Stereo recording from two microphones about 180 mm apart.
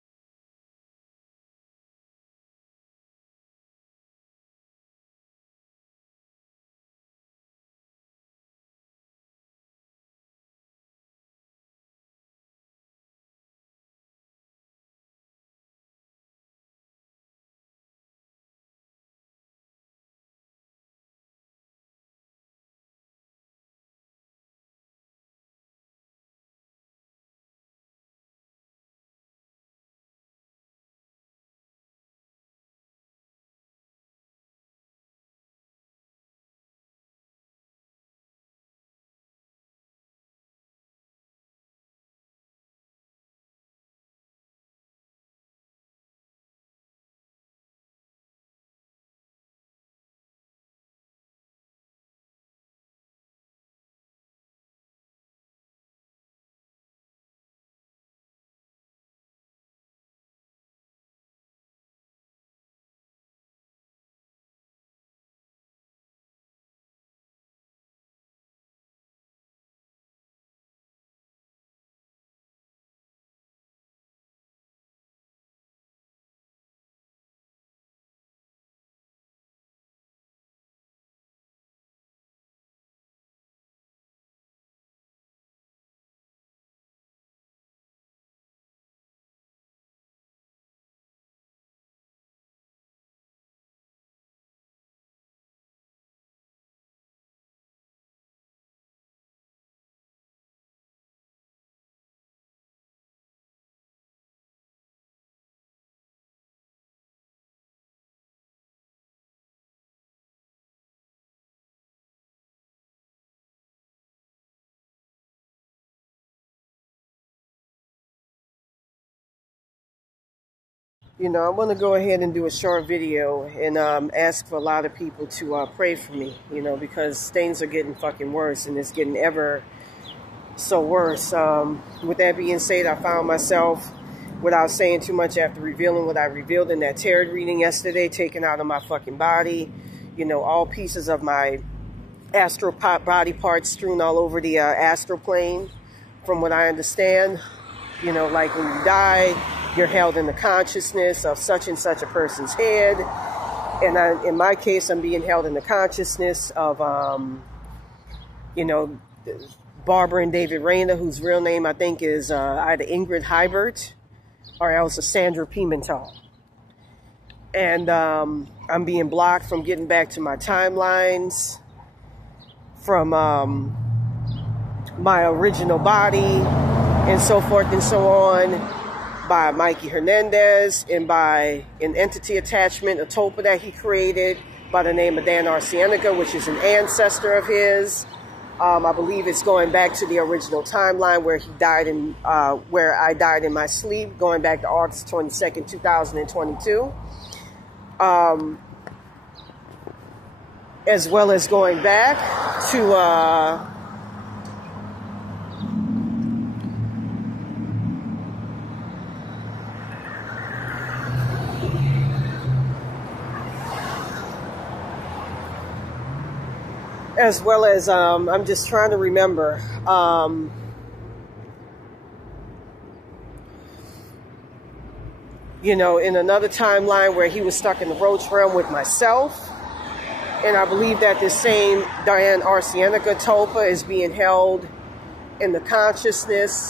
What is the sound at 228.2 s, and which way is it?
Speech, 15° right (ahead or behind).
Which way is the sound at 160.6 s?
30° right (ahead or behind).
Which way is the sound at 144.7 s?
45° right (ahead or behind).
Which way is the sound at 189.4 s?
30° right (ahead or behind).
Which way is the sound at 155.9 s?
15° right (ahead or behind).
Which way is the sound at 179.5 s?
20° right (ahead or behind).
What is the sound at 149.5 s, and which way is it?
Speech, 35° right (ahead or behind).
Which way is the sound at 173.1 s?
25° right (ahead or behind).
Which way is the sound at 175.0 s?
20° right (ahead or behind).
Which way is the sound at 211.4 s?
30° right (ahead or behind).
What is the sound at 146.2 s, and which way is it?
Speech, 25° right (ahead or behind).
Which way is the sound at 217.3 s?
20° right (ahead or behind).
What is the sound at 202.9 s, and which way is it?
Speech, 35° right (ahead or behind).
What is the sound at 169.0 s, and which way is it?
Speech, 25° right (ahead or behind).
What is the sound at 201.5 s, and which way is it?
Speech, 45° right (ahead or behind).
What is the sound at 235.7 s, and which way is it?
Speech, 25° right (ahead or behind).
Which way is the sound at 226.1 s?
25° right (ahead or behind).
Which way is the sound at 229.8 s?
40° right (ahead or behind).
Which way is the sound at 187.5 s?
25° right (ahead or behind).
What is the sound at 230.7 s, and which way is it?
Speech, 25° right (ahead or behind).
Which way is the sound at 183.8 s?
15° right (ahead or behind).